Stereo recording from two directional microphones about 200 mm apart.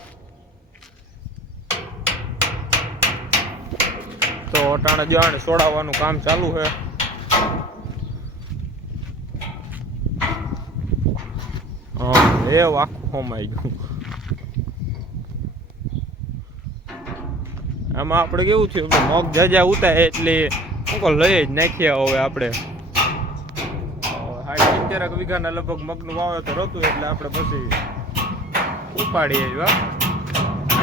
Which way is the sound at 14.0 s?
Centre (ahead or behind).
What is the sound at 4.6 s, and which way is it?
Speech, 15° right (ahead or behind).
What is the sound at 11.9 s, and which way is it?
Speech, 15° right (ahead or behind).